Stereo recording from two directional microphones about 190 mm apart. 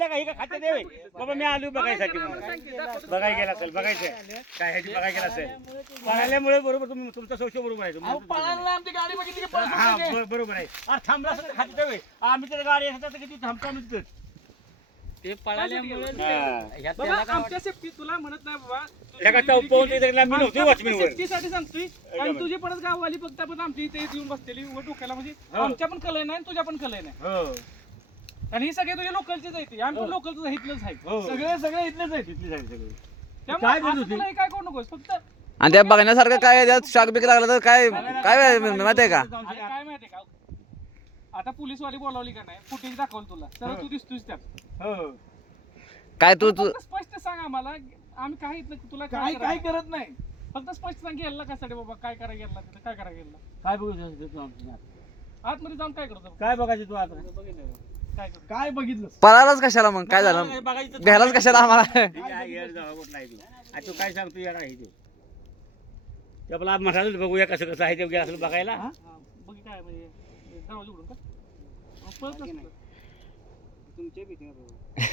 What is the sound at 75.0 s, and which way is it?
A man's voice, 40° left (ahead or behind).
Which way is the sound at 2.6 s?
15° left (ahead or behind).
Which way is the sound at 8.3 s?
25° left (ahead or behind).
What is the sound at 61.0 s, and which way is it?
A man's voice, 20° left (ahead or behind).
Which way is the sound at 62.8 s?
35° left (ahead or behind).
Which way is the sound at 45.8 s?
30° left (ahead or behind).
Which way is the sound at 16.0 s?
30° left (ahead or behind).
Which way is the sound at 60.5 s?
30° left (ahead or behind).